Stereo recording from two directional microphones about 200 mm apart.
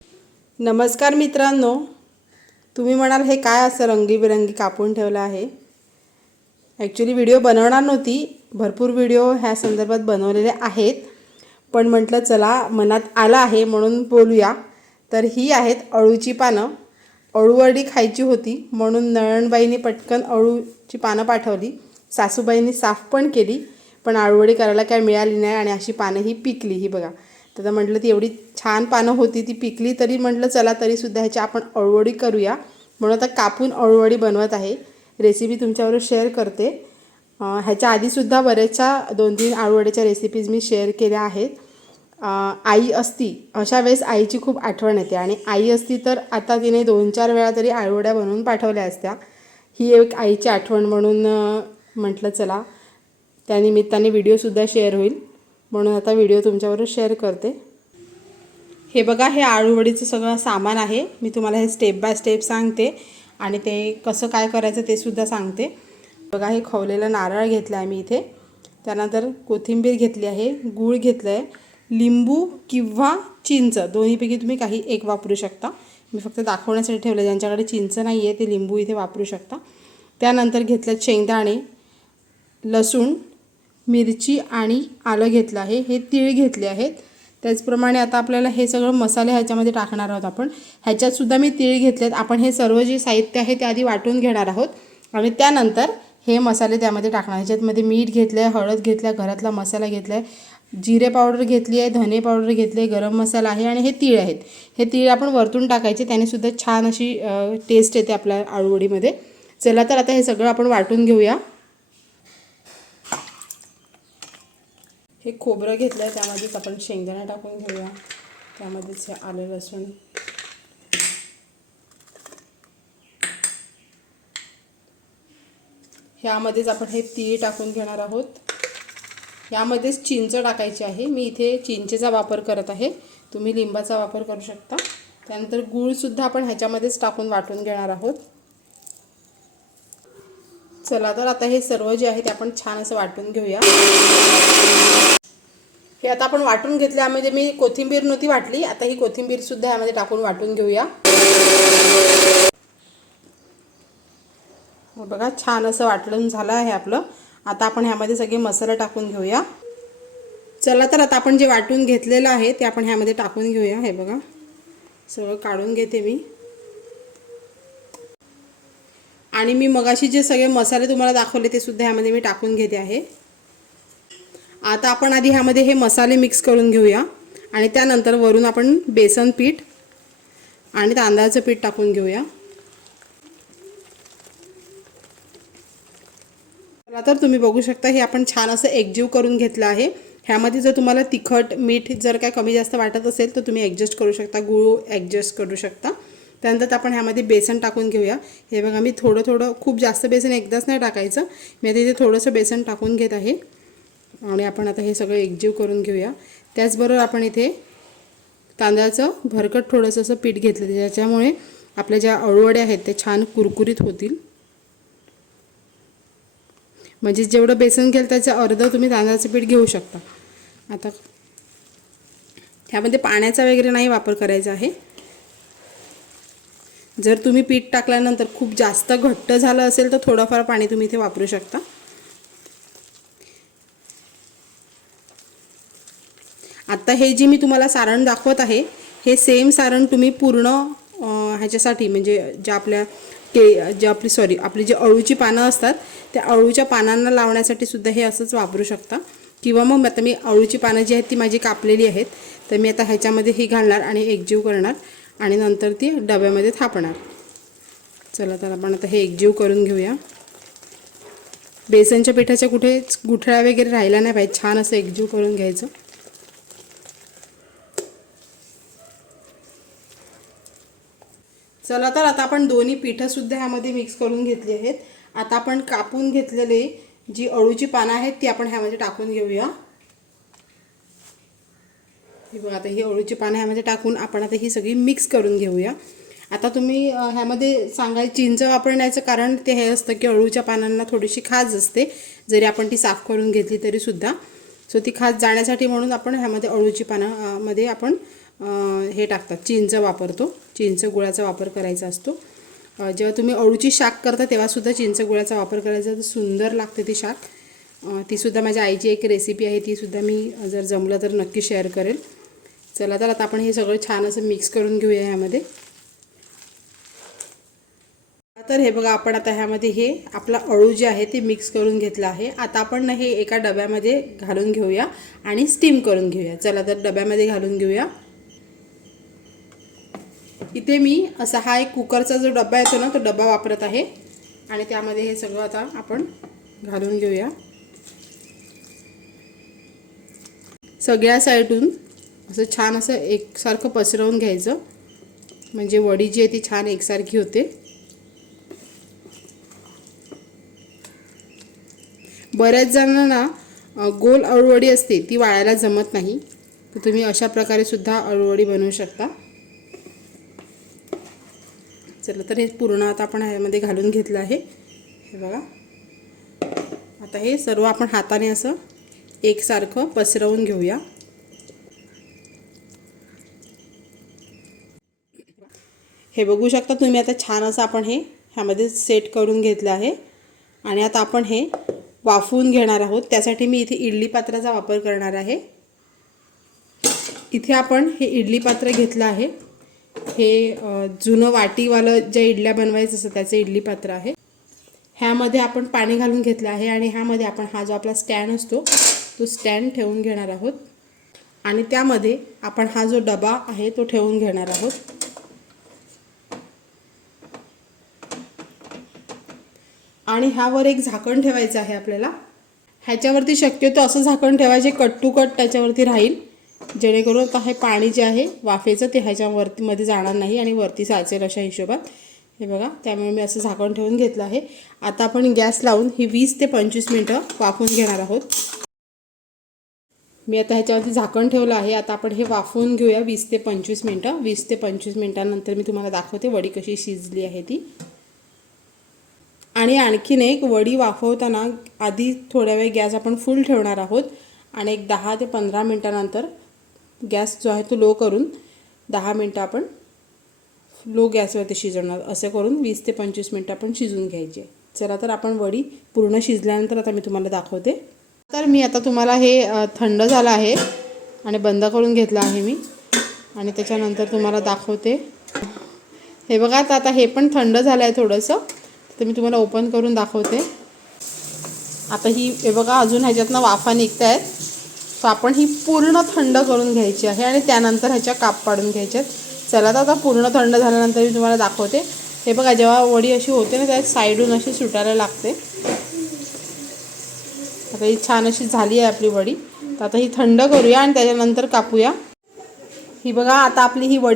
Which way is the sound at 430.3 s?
30° left (ahead or behind).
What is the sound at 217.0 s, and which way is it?
A woman's voice, 55° left (ahead or behind).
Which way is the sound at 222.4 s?
45° left (ahead or behind).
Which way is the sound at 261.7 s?
50° left (ahead or behind).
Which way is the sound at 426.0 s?
30° left (ahead or behind).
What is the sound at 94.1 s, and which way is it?
A woman's voice, centre (ahead or behind).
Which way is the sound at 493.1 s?
5° left (ahead or behind).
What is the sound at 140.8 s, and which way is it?
A woman's voice, 30° left (ahead or behind).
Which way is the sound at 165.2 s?
50° left (ahead or behind).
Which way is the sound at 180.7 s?
50° left (ahead or behind).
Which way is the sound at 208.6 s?
50° left (ahead or behind).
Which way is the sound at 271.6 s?
55° left (ahead or behind).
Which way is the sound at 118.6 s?
40° left (ahead or behind).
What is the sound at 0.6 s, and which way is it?
A woman's voice, centre (ahead or behind).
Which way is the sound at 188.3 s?
40° left (ahead or behind).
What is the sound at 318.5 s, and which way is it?
A woman's voice, 50° left (ahead or behind).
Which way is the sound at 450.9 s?
25° left (ahead or behind).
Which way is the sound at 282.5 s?
55° left (ahead or behind).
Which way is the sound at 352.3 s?
50° left (ahead or behind).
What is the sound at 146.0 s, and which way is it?
A woman's voice, 15° left (ahead or behind).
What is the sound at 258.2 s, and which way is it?
A woman's voice, 55° left (ahead or behind).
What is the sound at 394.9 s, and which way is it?
A woman's voice, 30° left (ahead or behind).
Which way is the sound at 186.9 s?
45° left (ahead or behind).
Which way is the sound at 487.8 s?
5° left (ahead or behind).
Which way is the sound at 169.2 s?
55° left (ahead or behind).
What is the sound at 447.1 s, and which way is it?
A woman's voice, 20° left (ahead or behind).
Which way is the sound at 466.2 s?
5° left (ahead or behind).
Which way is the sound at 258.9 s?
50° left (ahead or behind).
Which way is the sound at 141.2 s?
30° left (ahead or behind).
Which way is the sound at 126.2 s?
35° left (ahead or behind).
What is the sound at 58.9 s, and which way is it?
A woman's voice, 5° left (ahead or behind).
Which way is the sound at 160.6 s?
45° left (ahead or behind).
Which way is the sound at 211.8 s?
55° left (ahead or behind).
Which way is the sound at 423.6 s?
35° left (ahead or behind).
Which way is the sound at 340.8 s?
50° left (ahead or behind).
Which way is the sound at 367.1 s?
55° left (ahead or behind).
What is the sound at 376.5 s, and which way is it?
A woman's voice, 30° left (ahead or behind).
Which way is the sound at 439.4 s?
35° left (ahead or behind).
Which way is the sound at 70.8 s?
Centre (ahead or behind).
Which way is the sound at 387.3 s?
45° left (ahead or behind).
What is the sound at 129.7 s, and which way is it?
A woman's voice, 35° left (ahead or behind).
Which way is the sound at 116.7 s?
35° left (ahead or behind).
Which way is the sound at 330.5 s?
55° left (ahead or behind).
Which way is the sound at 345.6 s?
45° left (ahead or behind).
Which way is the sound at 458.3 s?
5° left (ahead or behind).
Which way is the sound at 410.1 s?
25° left (ahead or behind).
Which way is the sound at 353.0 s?
50° left (ahead or behind).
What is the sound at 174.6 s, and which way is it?
A woman's voice, 45° left (ahead or behind).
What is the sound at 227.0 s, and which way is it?
A woman's voice, 50° left (ahead or behind).